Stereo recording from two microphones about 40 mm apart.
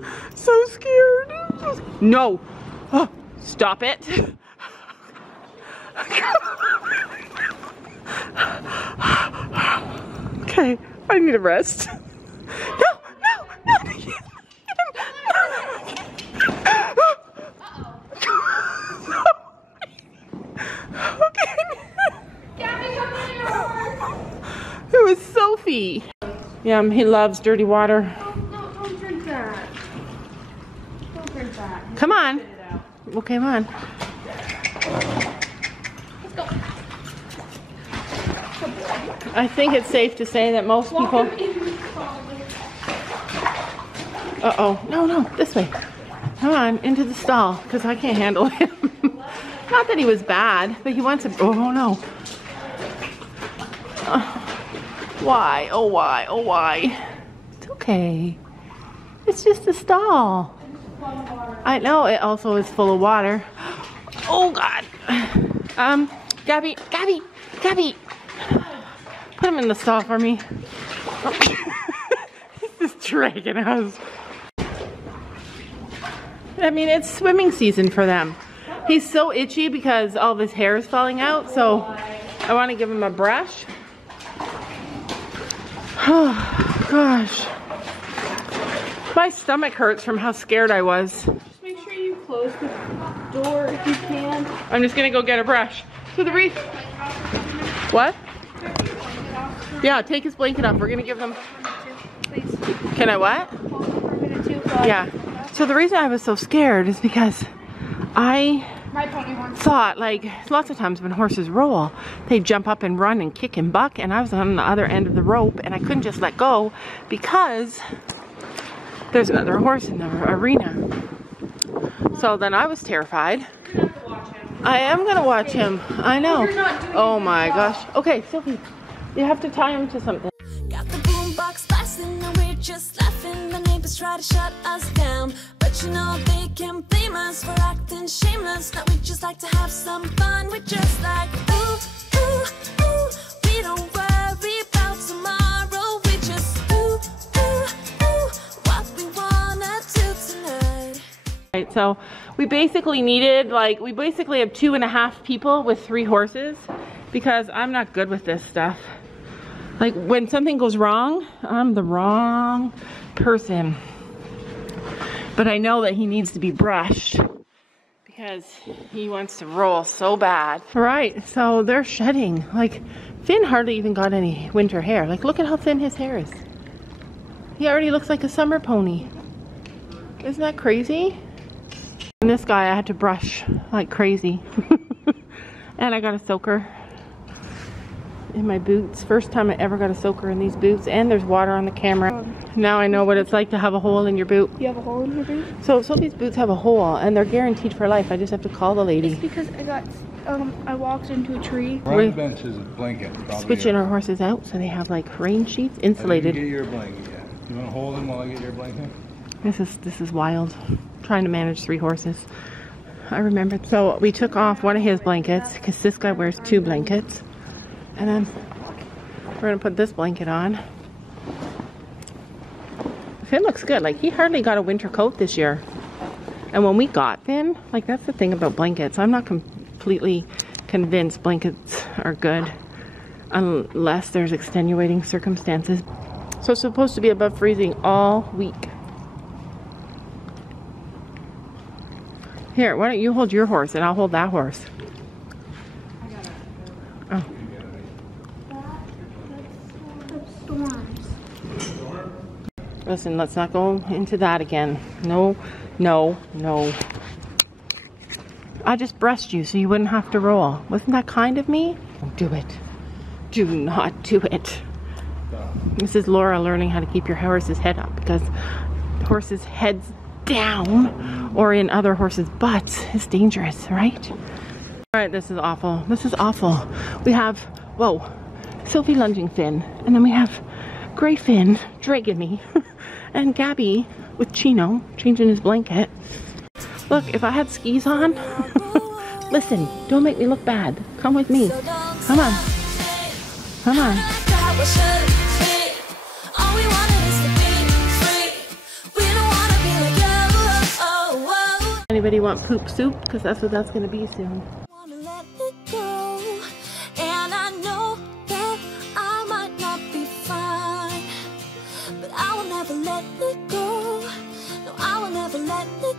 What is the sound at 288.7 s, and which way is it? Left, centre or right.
Music, centre.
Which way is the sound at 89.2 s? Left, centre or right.
Left.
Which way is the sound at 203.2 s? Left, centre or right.
Left.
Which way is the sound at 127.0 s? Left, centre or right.
Centre.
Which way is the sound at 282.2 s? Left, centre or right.
Left.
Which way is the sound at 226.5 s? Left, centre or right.
Left.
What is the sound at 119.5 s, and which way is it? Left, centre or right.
Speech, left.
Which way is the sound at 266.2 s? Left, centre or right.
Centre.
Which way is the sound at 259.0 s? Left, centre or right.
Centre.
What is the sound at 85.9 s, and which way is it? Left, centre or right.
Speech, left.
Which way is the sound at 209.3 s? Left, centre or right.
Left.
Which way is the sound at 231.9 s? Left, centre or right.
Left.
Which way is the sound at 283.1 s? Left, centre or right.
Left.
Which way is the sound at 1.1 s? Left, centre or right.
Centre.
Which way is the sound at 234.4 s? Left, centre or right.
Left.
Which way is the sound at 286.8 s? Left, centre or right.
Centre.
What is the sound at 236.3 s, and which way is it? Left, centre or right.
Speech, left.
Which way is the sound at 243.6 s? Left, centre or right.
Centre.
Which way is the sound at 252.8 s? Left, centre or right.
Left.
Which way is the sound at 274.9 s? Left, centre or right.
Left.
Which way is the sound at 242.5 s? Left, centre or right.
Left.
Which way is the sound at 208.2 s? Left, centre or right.
Centre.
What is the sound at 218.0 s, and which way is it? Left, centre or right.
Speech, centre.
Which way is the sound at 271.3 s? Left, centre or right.
Centre.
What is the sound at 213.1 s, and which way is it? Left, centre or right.
Speech, left.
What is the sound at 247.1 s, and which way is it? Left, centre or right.
Speech, centre.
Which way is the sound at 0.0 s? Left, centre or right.
Left.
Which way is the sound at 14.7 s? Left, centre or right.
Left.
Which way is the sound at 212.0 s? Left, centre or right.
Centre.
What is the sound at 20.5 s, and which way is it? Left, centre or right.
Gasp, left.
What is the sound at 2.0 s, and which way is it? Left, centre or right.
Speech, left.